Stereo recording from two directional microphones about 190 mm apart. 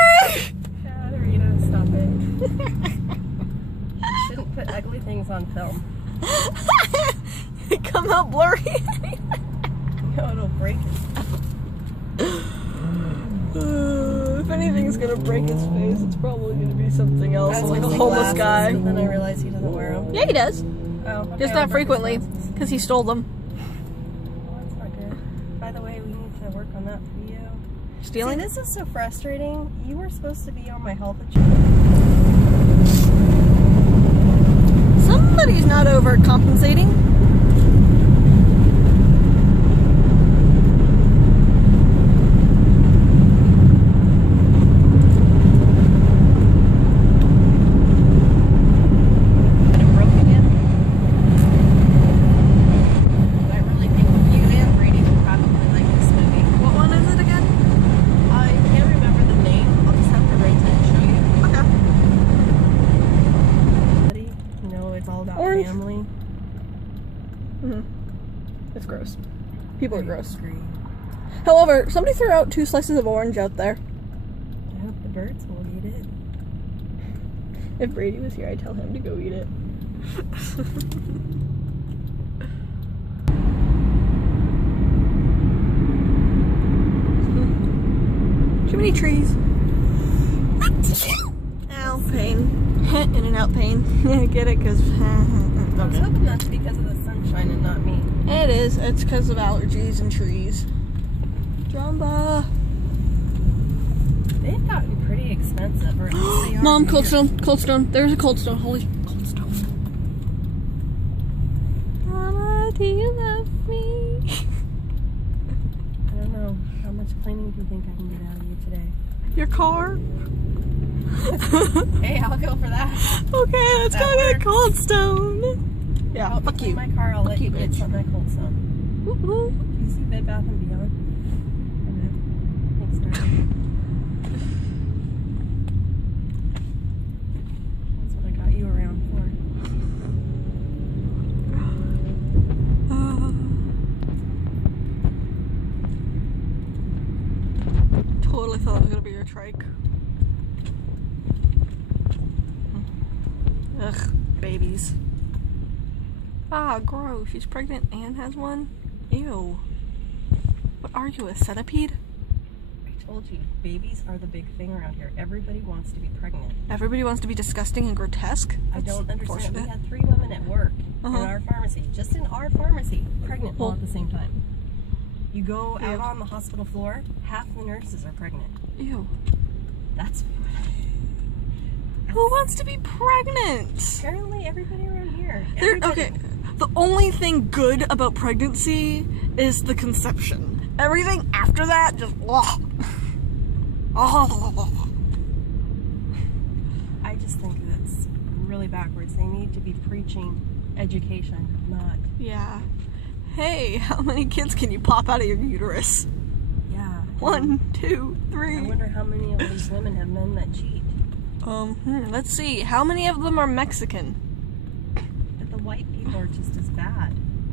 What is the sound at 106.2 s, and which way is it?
Speech, 20° right (ahead or behind).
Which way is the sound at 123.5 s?
10° right (ahead or behind).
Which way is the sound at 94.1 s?
10° right (ahead or behind).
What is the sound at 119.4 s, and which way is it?
Speech, 15° right (ahead or behind).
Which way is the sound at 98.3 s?
30° right (ahead or behind).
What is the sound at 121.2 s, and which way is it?
Speech, 10° right (ahead or behind).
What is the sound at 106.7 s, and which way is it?
Speech, 35° right (ahead or behind).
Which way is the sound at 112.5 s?
25° right (ahead or behind).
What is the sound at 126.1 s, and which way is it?
Speech, 15° right (ahead or behind).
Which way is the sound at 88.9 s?
10° right (ahead or behind).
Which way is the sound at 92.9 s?
20° right (ahead or behind).